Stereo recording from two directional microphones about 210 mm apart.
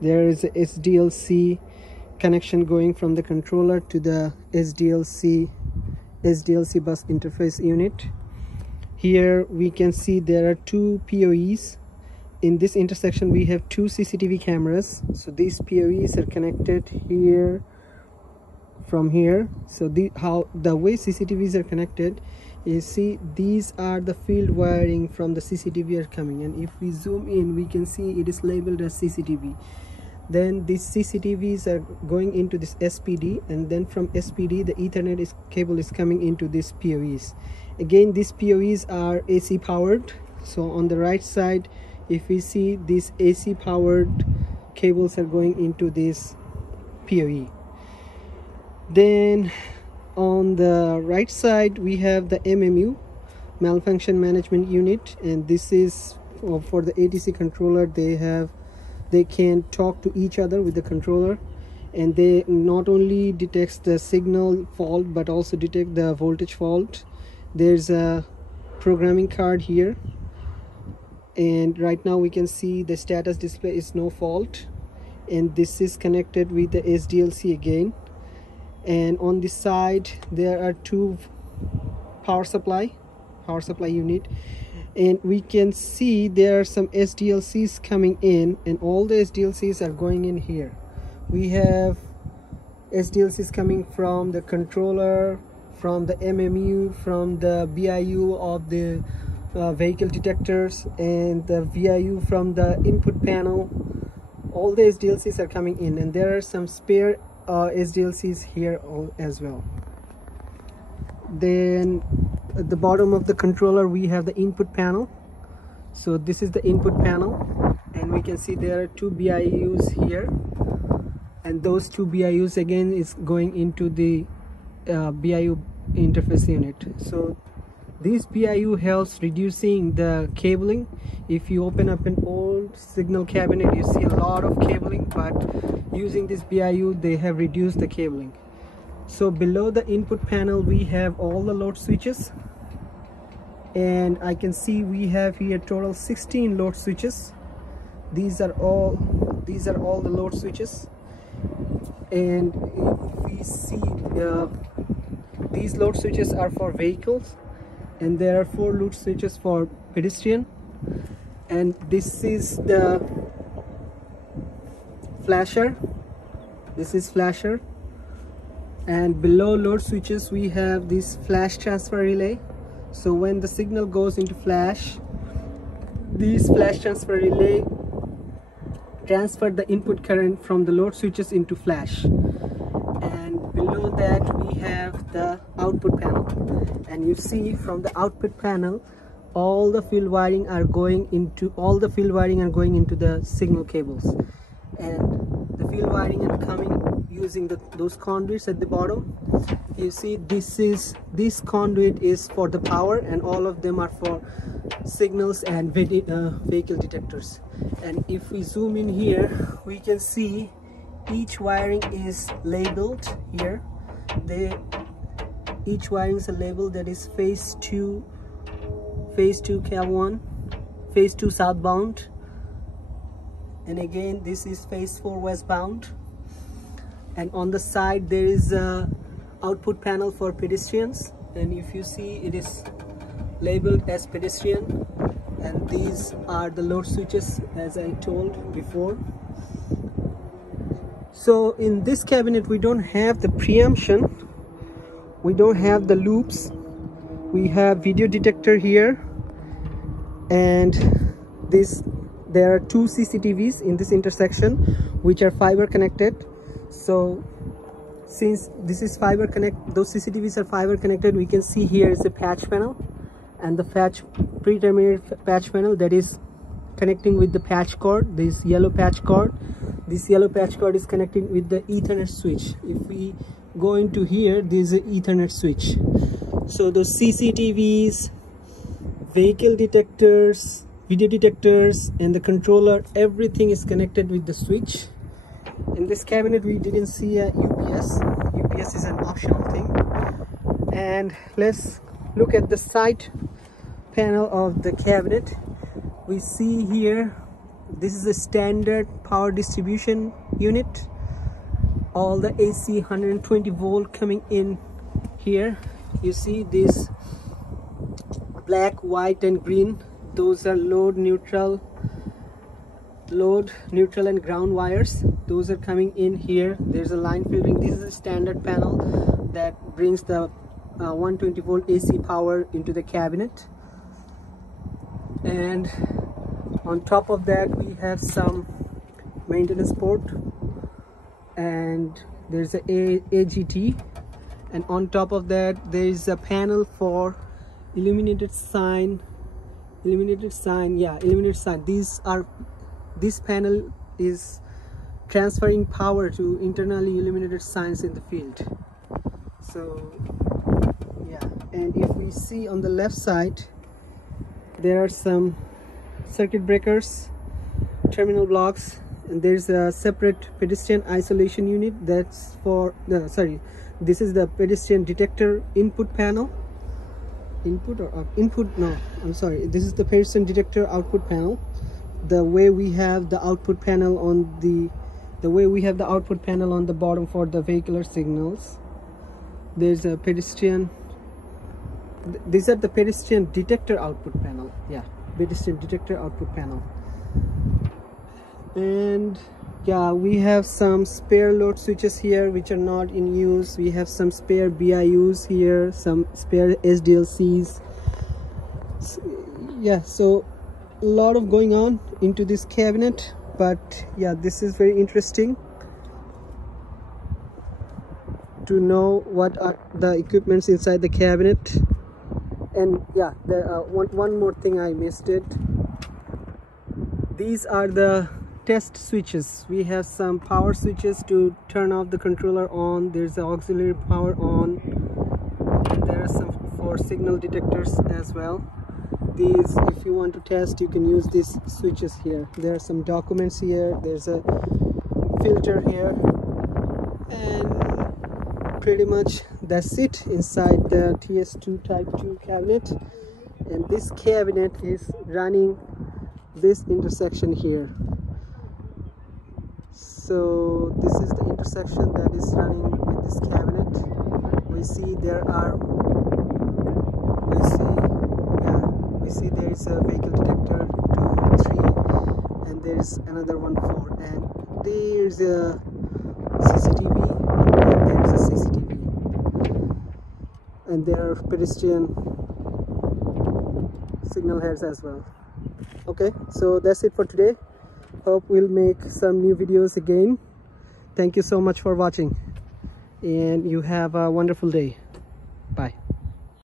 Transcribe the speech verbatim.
There is a S D L C connection going from the controller to the S D L C S D L C bus interface unit. Here we can see there are two P O Es. In this intersection we have two C C T V cameras, so these P O Es are connected here from here. So the how the way C C T Vs are connected, you see these are the field wiring from the C C T V are coming, and if we zoom in we can see it is labeled as C C T V. Then these C C T Vs are going into this S P D, and then from S P D the Ethernet is, cable is coming into these P O Es. Again, these P O Es are A C powered. So on the right side, if we see these A C powered cables are going into this P O E. Then on the right side we have the M M U, malfunction management unit, and this is for, for the A T C controller. They have they can talk to each other with the controller, and they not only detects the signal fault but also detect the voltage fault. There's a programming card here, and right now we can see the status display is no fault, and this is connected with the S D L C again. And on this side there are two power supply power supply unit, and we can see there are some S D L Cs coming in, and all the S D L Cs are going in here. We have S D L Cs coming from the controller, from the M M U, from the V I U of the uh, vehicle detectors, and the V I U from the input panel. All the S D L Cs are coming in, and there are some spare uh, S D L Cs here as well. Then at the bottom of the controller we have the input panel. So this is the input panel, and we can see there are two B I Us here, and those two B I Us again is going into the uh, B I U interface unit. So this B I U helps reducing the cabling. If you open up an old signal cabinet, you see a lot of cabling, but using this B I U they have reduced the cabling. So below the input panel we have all the load switches, and I can see we have here total sixteen load switches. These are all these are all the load switches, and if we see uh, these load switches are for vehicles, and there are four load switches for pedestrian. And this is the flasher. This is flasher. And below load switches we have this flash transfer relay. So when the signal goes into flash, these flash transfer relay transfer the input current from the load switches into flash. And below that we have the output panel, and you see from the output panel all the field wiring are going into all the field wiring are going into the signal cables, and the field wiring are coming using the, those conduits at the bottom. You see this is this conduit is for the power, and all of them are for signals and uh, vehicle detectors. And if we zoom in here, we can see each wiring is labeled here. They each wiring is a label, that is phase two, phase two cab one, phase two southbound, and again this is phase four westbound. And on the side there is a output panel for pedestrians, and if you see it is labeled as pedestrian, and these are the load switches as I told before. So in this cabinet we don't have the preemption, We don't have the loops. We have video detector here, and this there are two C C T Vs in this intersection which are fiber connected. So since this is fiber connect, those C C T Vs are fiber connected, we can see here is a patch panel, and the patch pre-terminated patch panel that is connecting with the patch cord, this yellow patch cord. This yellow patch cord is connecting with the Ethernet switch. If we go into here, this is an Ethernet switch. So those C C T Vs, vehicle detectors, video detectors, and the controller, everything is connected with the switch. In this cabinet we didn't see a U P S. U P S is an optional thing. And let's look at the side panel of the cabinet. We see here, this is a standard power distribution unit. All the A C one hundred twenty volt coming in here. You see this black, white and green, those are load, neutral, load, neutral and ground wires. Those are coming in here. There's a line filtering. This is a standard panel that brings the uh, one hundred twenty volt A C power into the cabinet. And on top of that we have some maintenance port, and there's a A G T, and on top of that there is a panel for illuminated sign, illuminated sign, yeah, illuminated sign. These are, this panel is transferring power to internally illuminated signs in the field. So yeah, and if we see on the left side, there are some circuit breakers, terminal blocks, and there's a separate pedestrian isolation unit. That's for no sorry this is the pedestrian detector input panel, input or uh, input no I'm sorry this is the pedestrian detector output panel. The way we have the output panel on the the way we have the output panel on the bottom for the vehicular signals, there's a pedestrian, these are the pedestrian detector output panel, yeah, pedestrian detector output panel. And yeah, we have some spare load switches here which are not in use. We have some spare B I Us here, some spare S D L Cs. So, yeah, so a lot of going on into this cabinet, but yeah, this is very interesting to know what are the equipments inside the cabinet. And yeah, there uh, one, one more thing I missed it. These are the test switches. We have some power switches to turn off the controller on. There's the auxiliary power on, and there are some for signal detectors as well. These, if you want to test, you can use these switches here. There are some documents here, there's a filter here, and pretty much that's it inside the T S two type two cabinet. And this cabinet is running this intersection here. So this is the intersection that is running with this cabinet. We see there are we see yeah we see there is a vehicle detector two, three, and there's another one four, and there's a C C T V, and there's a C C T V, and there are pedestrian signal heads as well. Okay, so that's it for today. Hope we'll make some new videos again. Thank you so much for watching, and you have a wonderful day. Bye.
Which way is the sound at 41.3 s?
Centre (ahead or behind).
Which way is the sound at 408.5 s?
15° left (ahead or behind).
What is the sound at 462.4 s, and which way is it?
Speech, 15° left (ahead or behind).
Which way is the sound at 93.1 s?
5° left (ahead or behind).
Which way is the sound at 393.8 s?
15° left (ahead or behind).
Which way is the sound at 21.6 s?
5° left (ahead or behind).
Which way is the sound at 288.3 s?
10° left (ahead or behind).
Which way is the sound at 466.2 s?
15° left (ahead or behind).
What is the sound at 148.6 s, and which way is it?
Speech, 10° right (ahead or behind).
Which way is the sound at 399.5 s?
25° left (ahead or behind).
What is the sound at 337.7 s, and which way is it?
Speech, 30° right (ahead or behind).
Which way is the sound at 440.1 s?
15° left (ahead or behind).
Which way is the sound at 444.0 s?
15° left (ahead or behind).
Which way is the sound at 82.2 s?
5° left (ahead or behind).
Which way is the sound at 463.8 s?
15° left (ahead or behind).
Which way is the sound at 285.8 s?
10° left (ahead or behind).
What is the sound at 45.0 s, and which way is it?
Speech, 25° right (ahead or behind).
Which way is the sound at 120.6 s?
20° right (ahead or behind).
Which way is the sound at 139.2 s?
10° left (ahead or behind).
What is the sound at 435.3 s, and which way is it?
Speech, 15° left (ahead or behind).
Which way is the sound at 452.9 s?
10° left (ahead or behind).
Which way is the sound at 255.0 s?
25° left (ahead or behind).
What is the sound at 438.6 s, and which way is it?
Speech, 15° left (ahead or behind).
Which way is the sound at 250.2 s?
15° left (ahead or behind).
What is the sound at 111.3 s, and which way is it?
Speech, 5° left (ahead or behind).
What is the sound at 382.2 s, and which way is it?
Speech, 15° left (ahead or behind).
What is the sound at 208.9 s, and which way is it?
Speech, 20° left (ahead or behind).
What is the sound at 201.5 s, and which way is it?
A woman's voice, 10° left (ahead or behind).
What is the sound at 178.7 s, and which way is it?
Speech, centre (ahead or behind).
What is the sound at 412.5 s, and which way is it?
Speech, 10° left (ahead or behind).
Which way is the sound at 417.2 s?
10° left (ahead or behind).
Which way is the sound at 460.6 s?
25° right (ahead or behind).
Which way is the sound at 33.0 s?
5° left (ahead or behind).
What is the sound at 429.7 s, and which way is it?
Speech, 25° left (ahead or behind).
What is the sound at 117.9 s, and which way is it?
Vehicle, 5° left (ahead or behind).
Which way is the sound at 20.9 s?
35° right (ahead or behind).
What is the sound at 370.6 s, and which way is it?
A man's voice, 20° left (ahead or behind).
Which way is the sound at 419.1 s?
5° left (ahead or behind).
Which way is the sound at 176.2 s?
Centre (ahead or behind).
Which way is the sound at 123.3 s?
Centre (ahead or behind).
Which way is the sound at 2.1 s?
Centre (ahead or behind).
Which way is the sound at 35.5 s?
5° left (ahead or behind).